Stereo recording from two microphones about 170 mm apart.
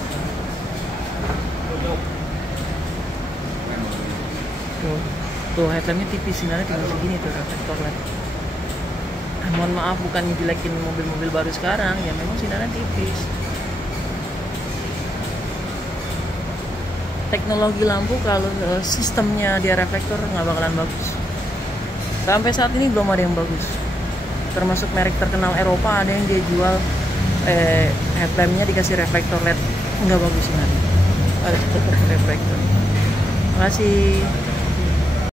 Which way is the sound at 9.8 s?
5° left (ahead or behind).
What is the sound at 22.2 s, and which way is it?
Speech, 20° left (ahead or behind).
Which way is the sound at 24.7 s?
15° left (ahead or behind).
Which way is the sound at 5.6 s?
10° left (ahead or behind).